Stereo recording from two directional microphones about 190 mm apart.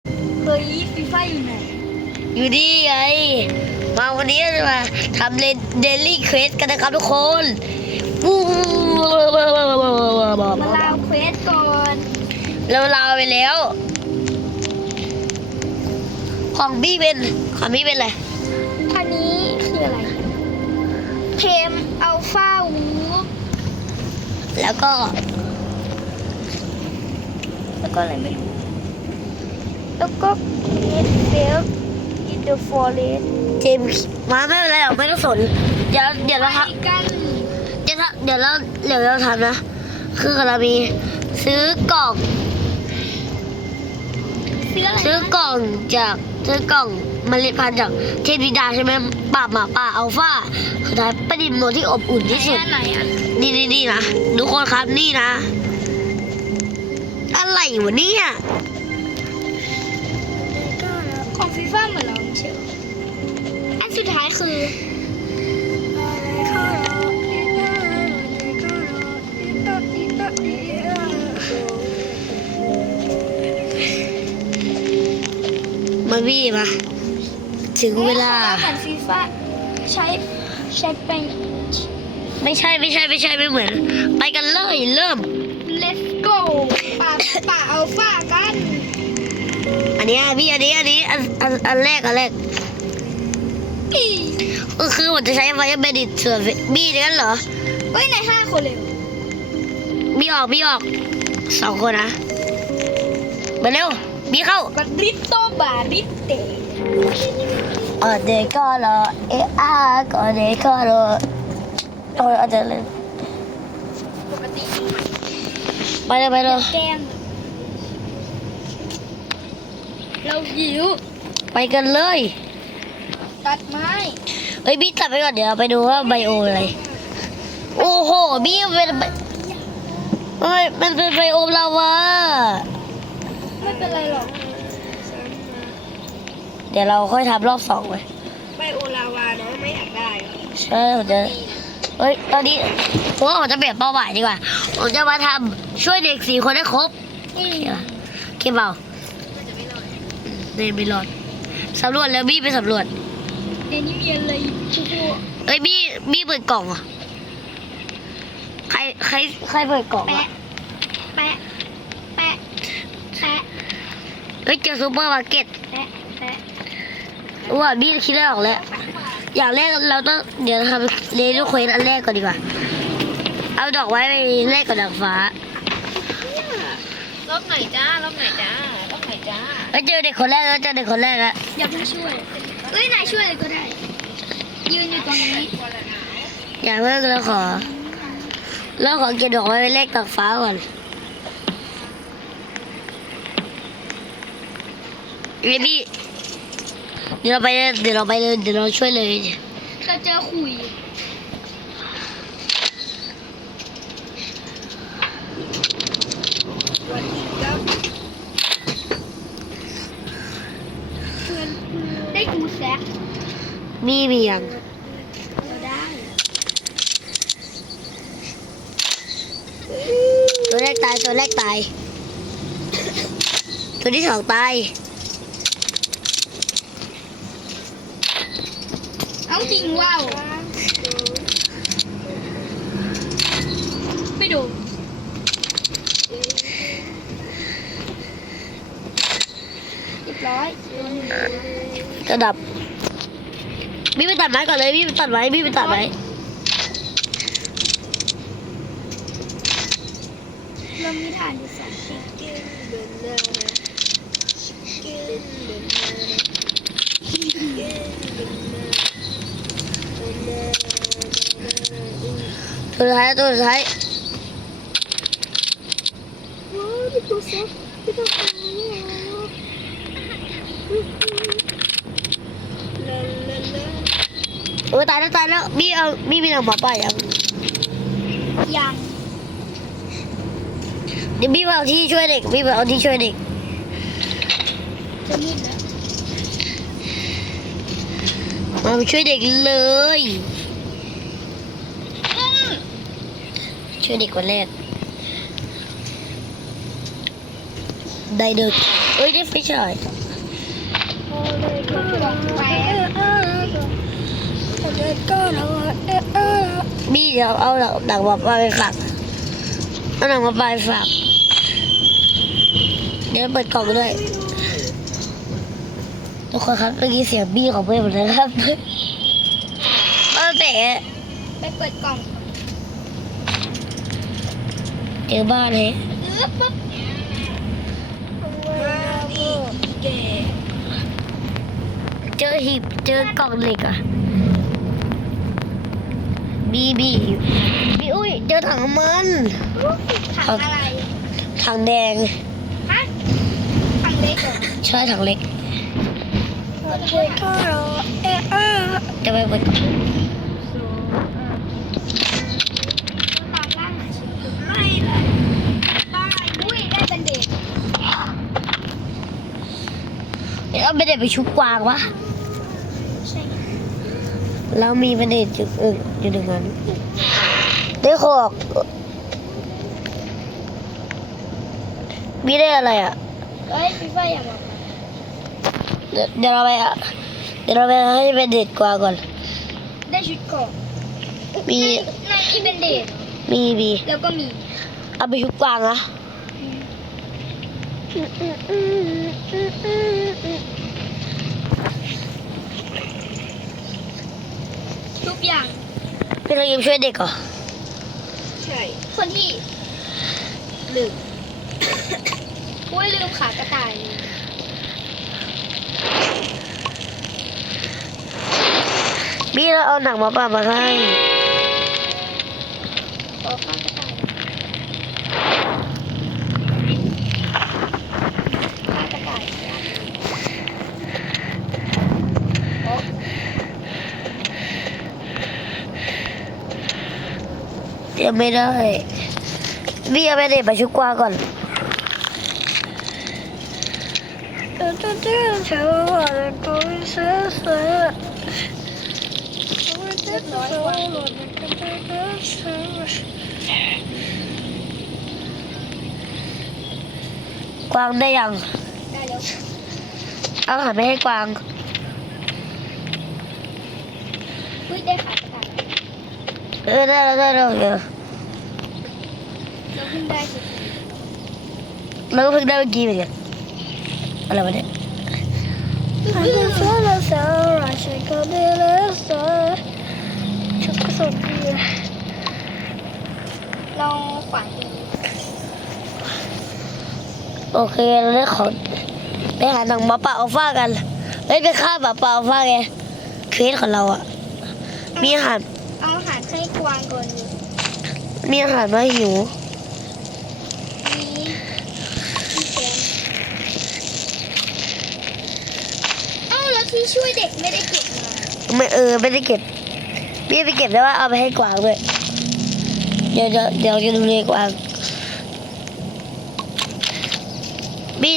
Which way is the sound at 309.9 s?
5° right (ahead or behind).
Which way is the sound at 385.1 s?
30° right (ahead or behind).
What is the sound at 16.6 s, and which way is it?
A woman's voice, centre (ahead or behind).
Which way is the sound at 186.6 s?
15° right (ahead or behind).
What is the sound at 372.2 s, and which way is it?
A woman's voice, 5° right (ahead or behind).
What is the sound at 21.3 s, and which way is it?
Child singing, 70° left (ahead or behind).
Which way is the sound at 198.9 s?
5° right (ahead or behind).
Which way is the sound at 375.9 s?
40° right (ahead or behind).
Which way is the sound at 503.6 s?
Centre (ahead or behind).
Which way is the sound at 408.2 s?
Centre (ahead or behind).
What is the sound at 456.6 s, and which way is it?
Speech, 25° right (ahead or behind).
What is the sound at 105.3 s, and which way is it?
Speech, 35° left (ahead or behind).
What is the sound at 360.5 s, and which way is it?
A woman's voice, 35° right (ahead or behind).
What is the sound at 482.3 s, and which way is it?
Speech, 40° right (ahead or behind).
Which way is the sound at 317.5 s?
5° right (ahead or behind).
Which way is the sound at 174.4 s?
15° right (ahead or behind).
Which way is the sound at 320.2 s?
5° right (ahead or behind).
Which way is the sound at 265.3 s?
5° right (ahead or behind).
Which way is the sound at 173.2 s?
10° right (ahead or behind).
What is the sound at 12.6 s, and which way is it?
A woman's voice, 5° right (ahead or behind).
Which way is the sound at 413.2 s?
5° right (ahead or behind).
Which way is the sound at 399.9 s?
5° right (ahead or behind).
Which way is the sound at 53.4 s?
5° left (ahead or behind).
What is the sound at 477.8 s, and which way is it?
Speech, 25° right (ahead or behind).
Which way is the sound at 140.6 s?
10° right (ahead or behind).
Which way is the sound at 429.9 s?
5° right (ahead or behind).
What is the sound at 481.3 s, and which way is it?
Speech, 20° right (ahead or behind).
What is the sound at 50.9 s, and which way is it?
Speech, 20° right (ahead or behind).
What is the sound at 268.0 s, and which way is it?
Speech, 5° right (ahead or behind).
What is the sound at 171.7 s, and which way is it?
Speech, 15° right (ahead or behind).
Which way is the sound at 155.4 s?
Centre (ahead or behind).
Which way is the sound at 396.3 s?
10° right (ahead or behind).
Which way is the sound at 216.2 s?
5° right (ahead or behind).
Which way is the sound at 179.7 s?
10° right (ahead or behind).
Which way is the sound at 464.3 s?
20° right (ahead or behind).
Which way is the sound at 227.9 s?
5° right (ahead or behind).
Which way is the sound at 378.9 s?
20° right (ahead or behind).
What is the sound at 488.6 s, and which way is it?
Speech, 5° right (ahead or behind).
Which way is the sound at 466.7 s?
15° right (ahead or behind).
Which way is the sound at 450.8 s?
5° right (ahead or behind).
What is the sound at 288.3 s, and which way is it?
Speech, centre (ahead or behind).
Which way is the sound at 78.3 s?
10° right (ahead or behind).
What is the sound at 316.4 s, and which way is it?
Speech, 15° right (ahead or behind).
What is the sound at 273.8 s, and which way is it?
Speech, 5° right (ahead or behind).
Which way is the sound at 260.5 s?
5° right (ahead or behind).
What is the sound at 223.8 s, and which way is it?
A woman's voice, 10° right (ahead or behind).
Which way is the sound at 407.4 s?
5° right (ahead or behind).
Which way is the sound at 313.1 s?
15° right (ahead or behind).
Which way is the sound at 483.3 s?
Centre (ahead or behind).